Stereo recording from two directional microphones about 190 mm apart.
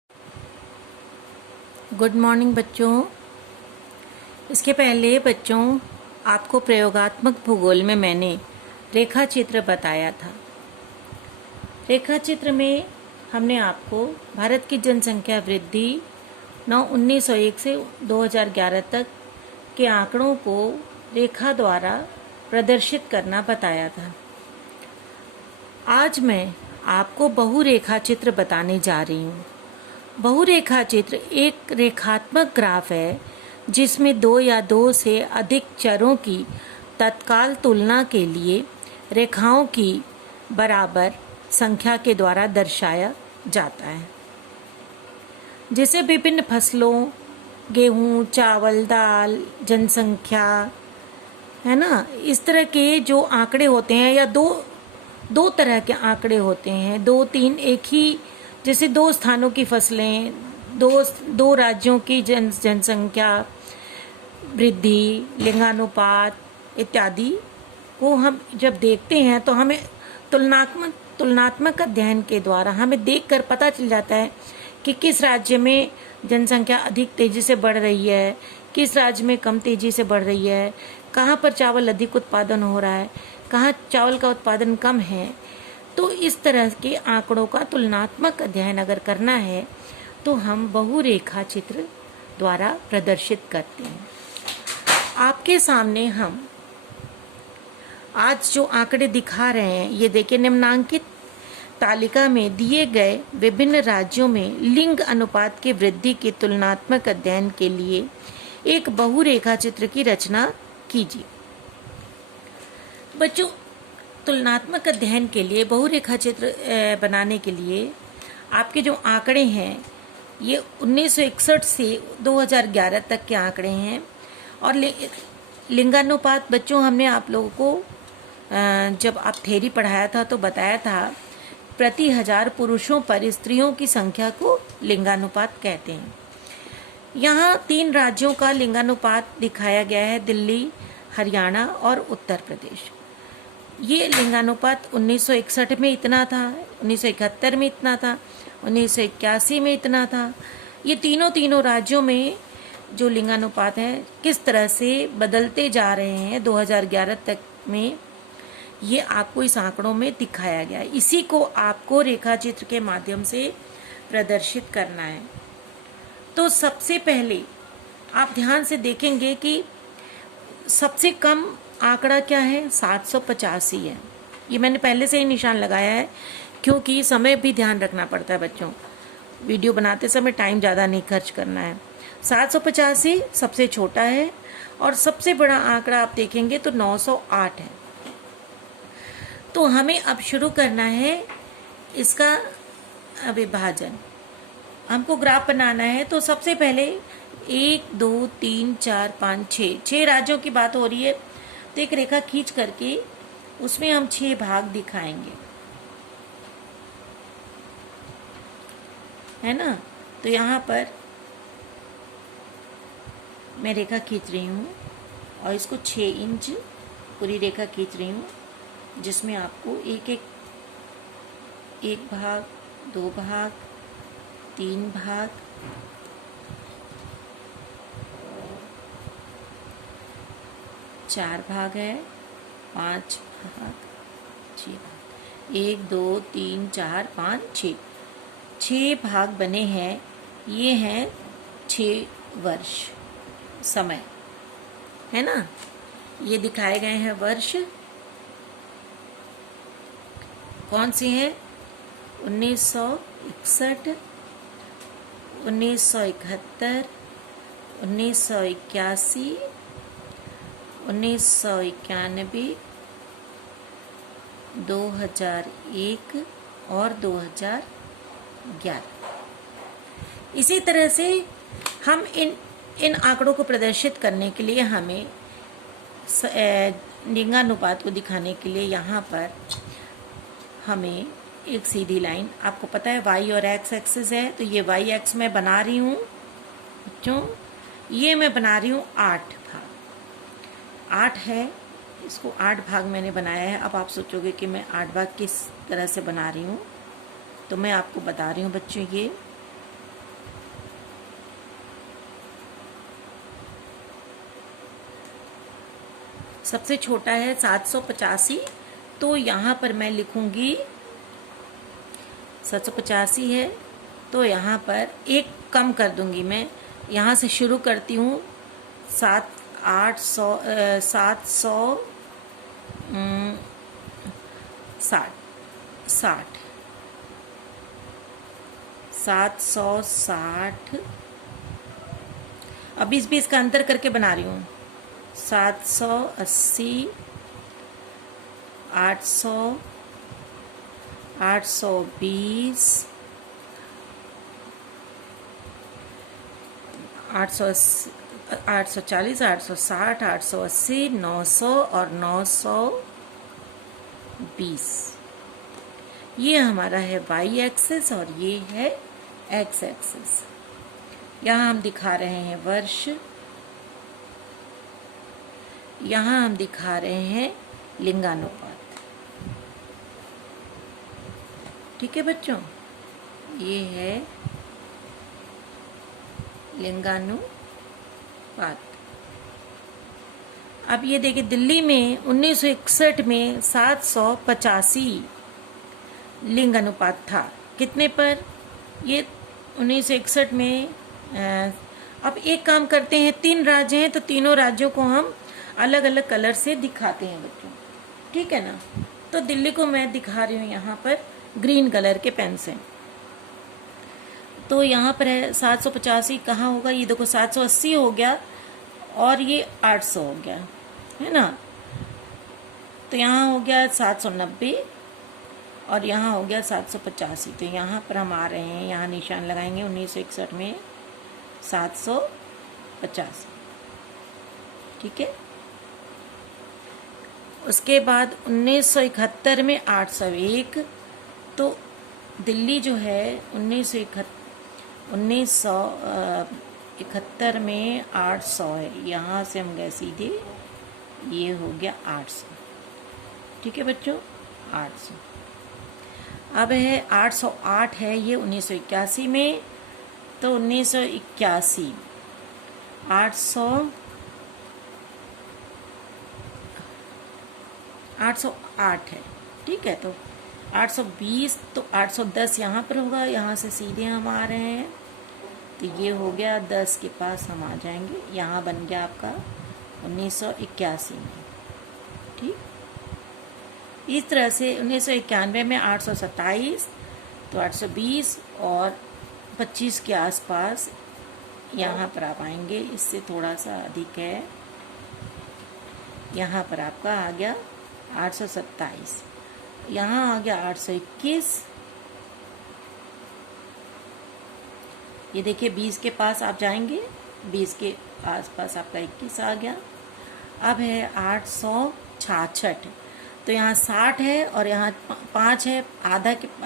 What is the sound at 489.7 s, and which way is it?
A woman's voice, 45° right (ahead or behind).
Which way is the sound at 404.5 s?
40° right (ahead or behind).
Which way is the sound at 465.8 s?
40° right (ahead or behind).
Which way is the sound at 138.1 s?
50° right (ahead or behind).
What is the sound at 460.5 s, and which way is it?
A woman's voice, 45° right (ahead or behind).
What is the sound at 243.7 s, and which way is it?
Speech, 40° right (ahead or behind).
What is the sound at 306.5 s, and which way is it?
A woman's voice, 50° right (ahead or behind).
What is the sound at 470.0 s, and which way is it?
Speech, 40° right (ahead or behind).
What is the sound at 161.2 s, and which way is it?
A woman's voice, 50° right (ahead or behind).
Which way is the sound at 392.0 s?
50° right (ahead or behind).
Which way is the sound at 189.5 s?
55° right (ahead or behind).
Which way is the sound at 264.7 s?
45° right (ahead or behind).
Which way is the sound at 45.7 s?
55° right (ahead or behind).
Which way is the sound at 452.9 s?
40° right (ahead or behind).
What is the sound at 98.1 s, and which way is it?
A woman's voice, 60° right (ahead or behind).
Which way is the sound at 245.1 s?
55° right (ahead or behind).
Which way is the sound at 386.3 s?
50° right (ahead or behind).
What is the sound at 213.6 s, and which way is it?
Speech, 45° right (ahead or behind).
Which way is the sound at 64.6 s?
50° right (ahead or behind).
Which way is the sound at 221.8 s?
45° right (ahead or behind).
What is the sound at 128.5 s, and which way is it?
A woman's voice, 50° right (ahead or behind).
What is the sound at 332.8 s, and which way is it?
Speech, 45° right (ahead or behind).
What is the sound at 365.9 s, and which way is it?
A woman's voice, 50° right (ahead or behind).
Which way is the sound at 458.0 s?
50° right (ahead or behind).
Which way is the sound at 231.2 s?
45° right (ahead or behind).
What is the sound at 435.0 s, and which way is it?
A woman's voice, 40° right (ahead or behind).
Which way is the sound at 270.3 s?
60° right (ahead or behind).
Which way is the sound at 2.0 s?
60° right (ahead or behind).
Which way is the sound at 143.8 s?
55° right (ahead or behind).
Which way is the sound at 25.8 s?
55° right (ahead or behind).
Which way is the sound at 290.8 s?
50° right (ahead or behind).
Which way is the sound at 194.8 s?
45° right (ahead or behind).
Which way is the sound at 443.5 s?
40° right (ahead or behind).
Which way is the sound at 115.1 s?
60° right (ahead or behind).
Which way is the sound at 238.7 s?
45° right (ahead or behind).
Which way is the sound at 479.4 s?
40° right (ahead or behind).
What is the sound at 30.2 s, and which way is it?
Speech, 55° right (ahead or behind).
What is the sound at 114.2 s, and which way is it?
A woman's voice, 55° right (ahead or behind).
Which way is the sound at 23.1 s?
45° right (ahead or behind).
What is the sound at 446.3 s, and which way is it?
A woman's voice, 45° right (ahead or behind).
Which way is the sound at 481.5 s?
40° right (ahead or behind).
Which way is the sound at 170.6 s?
45° right (ahead or behind).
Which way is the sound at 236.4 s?
45° right (ahead or behind).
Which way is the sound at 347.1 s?
55° right (ahead or behind).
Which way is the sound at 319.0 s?
50° right (ahead or behind).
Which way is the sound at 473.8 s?
40° right (ahead or behind).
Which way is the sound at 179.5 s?
50° right (ahead or behind).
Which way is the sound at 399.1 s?
55° right (ahead or behind).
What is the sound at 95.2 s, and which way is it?
A woman's voice, 55° right (ahead or behind).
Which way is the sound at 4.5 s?
60° right (ahead or behind).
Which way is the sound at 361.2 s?
50° right (ahead or behind).